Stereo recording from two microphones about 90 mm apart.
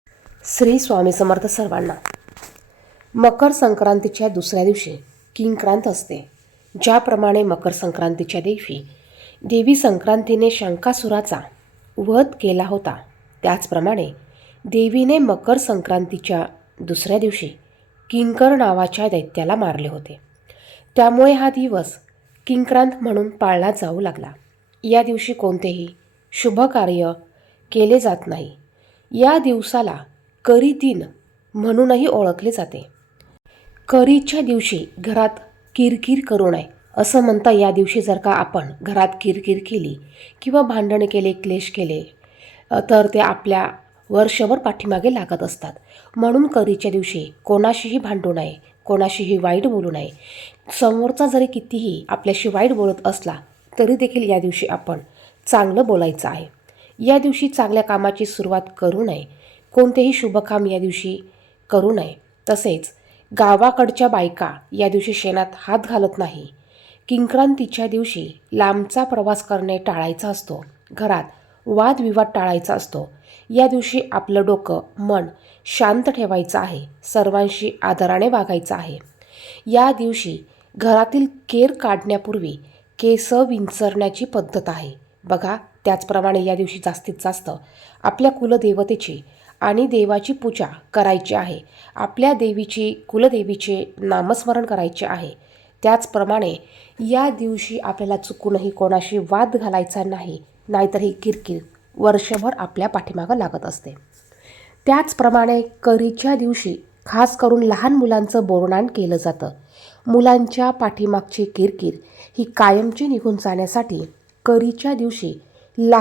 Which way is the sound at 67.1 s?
10° right (ahead or behind).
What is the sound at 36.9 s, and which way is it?
A woman's voice, 25° right (ahead or behind).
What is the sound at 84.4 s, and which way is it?
A woman's voice, 35° left (ahead or behind).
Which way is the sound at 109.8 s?
5° right (ahead or behind).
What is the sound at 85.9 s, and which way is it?
A woman's voice, 20° right (ahead or behind).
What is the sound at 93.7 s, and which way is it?
A woman's voice, 20° right (ahead or behind).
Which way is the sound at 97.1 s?
45° right (ahead or behind).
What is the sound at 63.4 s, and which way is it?
A woman's voice, 15° right (ahead or behind).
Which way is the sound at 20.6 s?
20° right (ahead or behind).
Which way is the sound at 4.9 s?
75° right (ahead or behind).